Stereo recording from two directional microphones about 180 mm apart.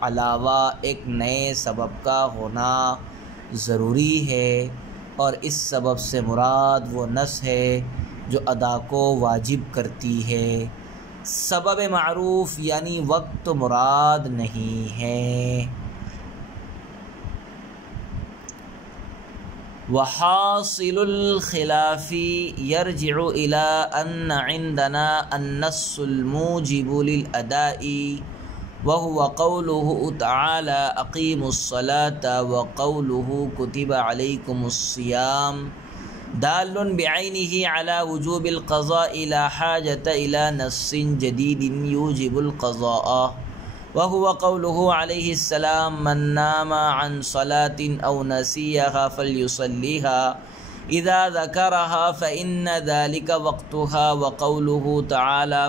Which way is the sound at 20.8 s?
5° right (ahead or behind).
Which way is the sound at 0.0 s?
20° right (ahead or behind).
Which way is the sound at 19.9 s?
10° right (ahead or behind).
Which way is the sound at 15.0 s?
5° right (ahead or behind).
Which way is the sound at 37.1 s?
5° right (ahead or behind).